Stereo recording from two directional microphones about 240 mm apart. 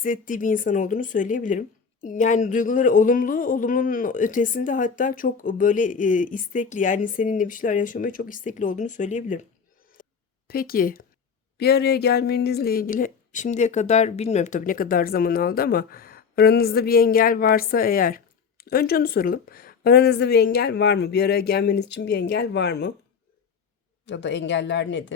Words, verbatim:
hissettiği bir insan olduğunu söyleyebilirim. Yani duyguları olumlu, olumlunun ötesinde hatta çok böyle e, istekli, yani seninle bir şeyler yaşamaya çok istekli olduğunu söyleyebilirim. Peki bir araya gelmenizle ilgili şimdiye kadar, bilmiyorum tabii ne kadar zaman aldı ama aranızda bir engel varsa eğer, önce onu soralım. Aranızda bir engel var mı? Bir araya gelmeniz için bir engel var mı? Ya da engeller nedir?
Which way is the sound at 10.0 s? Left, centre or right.
Left.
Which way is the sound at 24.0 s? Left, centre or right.
Left.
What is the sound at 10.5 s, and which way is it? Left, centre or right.
Speech, left.